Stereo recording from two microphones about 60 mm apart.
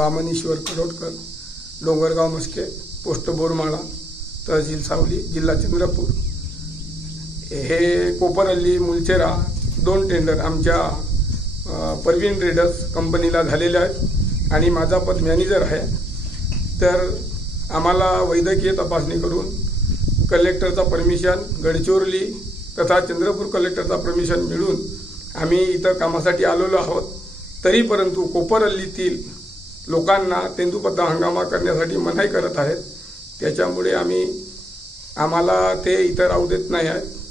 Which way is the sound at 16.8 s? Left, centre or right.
Centre.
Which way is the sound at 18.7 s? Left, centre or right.
Centre.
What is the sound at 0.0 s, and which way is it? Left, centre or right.
Speech, centre.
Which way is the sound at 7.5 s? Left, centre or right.
Centre.